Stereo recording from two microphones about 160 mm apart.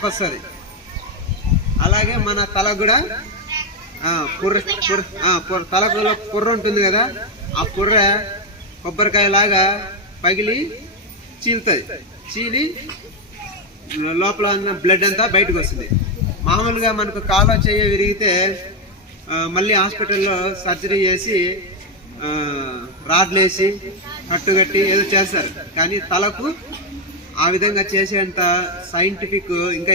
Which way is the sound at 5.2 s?
40° left (ahead or behind).